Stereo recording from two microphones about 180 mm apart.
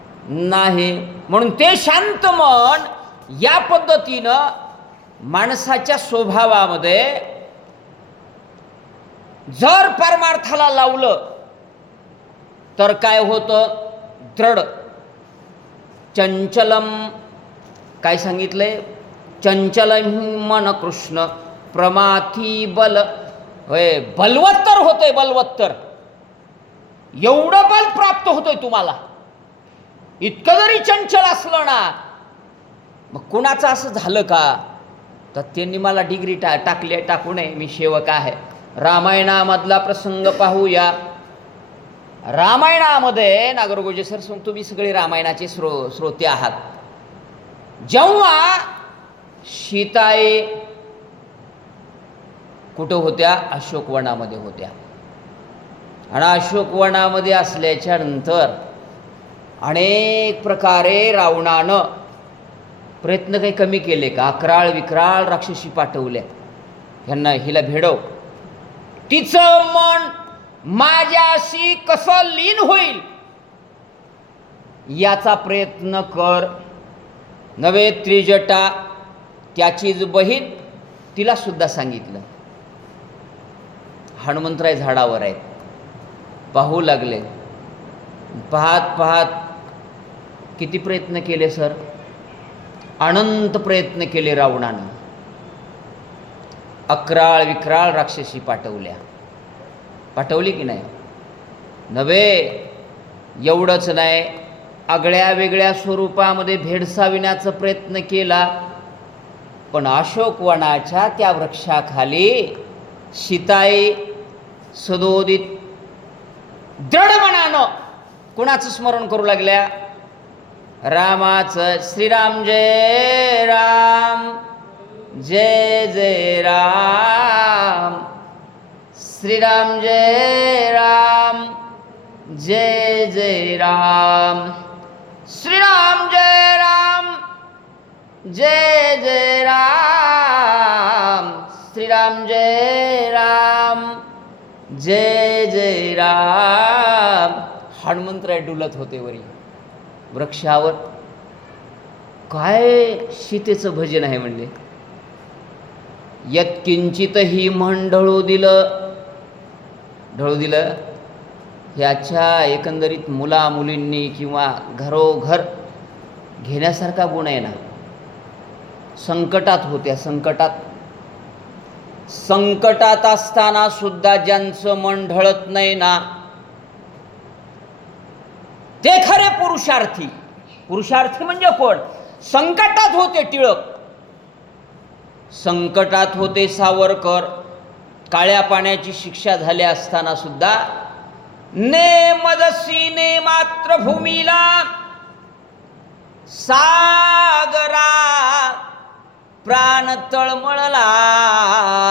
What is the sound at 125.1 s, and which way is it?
Mantra, 25° right (ahead or behind).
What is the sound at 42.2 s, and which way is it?
A man's voice, 20° right (ahead or behind).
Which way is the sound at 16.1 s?
25° right (ahead or behind).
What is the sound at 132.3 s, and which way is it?
Mantra, 25° right (ahead or behind).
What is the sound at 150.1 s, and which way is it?
Speech, 25° right (ahead or behind).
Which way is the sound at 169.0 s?
25° right (ahead or behind).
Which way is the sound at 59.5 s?
20° right (ahead or behind).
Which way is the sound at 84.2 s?
25° right (ahead or behind).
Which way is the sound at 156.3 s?
25° right (ahead or behind).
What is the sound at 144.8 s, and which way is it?
Mantra, 25° right (ahead or behind).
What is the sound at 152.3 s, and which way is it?
Speech, 20° right (ahead or behind).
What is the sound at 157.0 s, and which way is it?
Speech, 25° right (ahead or behind).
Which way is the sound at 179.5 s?
20° right (ahead or behind).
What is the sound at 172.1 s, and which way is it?
Speech, 20° right (ahead or behind).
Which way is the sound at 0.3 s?
25° right (ahead or behind).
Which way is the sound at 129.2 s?
25° right (ahead or behind).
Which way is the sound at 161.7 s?
25° right (ahead or behind).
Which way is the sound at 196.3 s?
25° right (ahead or behind).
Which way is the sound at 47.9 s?
25° right (ahead or behind).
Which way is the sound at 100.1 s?
25° right (ahead or behind).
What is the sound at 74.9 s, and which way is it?
A man's voice, 20° right (ahead or behind).